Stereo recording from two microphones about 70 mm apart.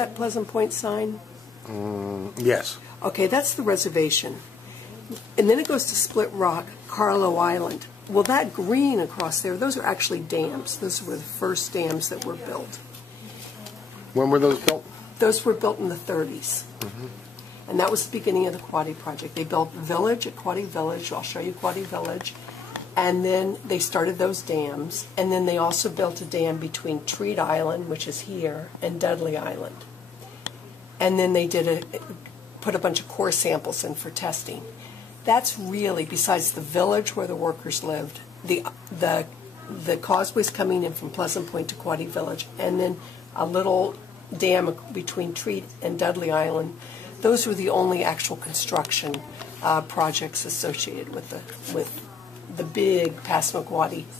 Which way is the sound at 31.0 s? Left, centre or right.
Left.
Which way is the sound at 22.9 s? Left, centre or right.
Left.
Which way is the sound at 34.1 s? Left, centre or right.
Left.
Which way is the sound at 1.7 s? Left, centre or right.
Centre.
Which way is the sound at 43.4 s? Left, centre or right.
Left.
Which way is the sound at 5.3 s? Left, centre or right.
Left.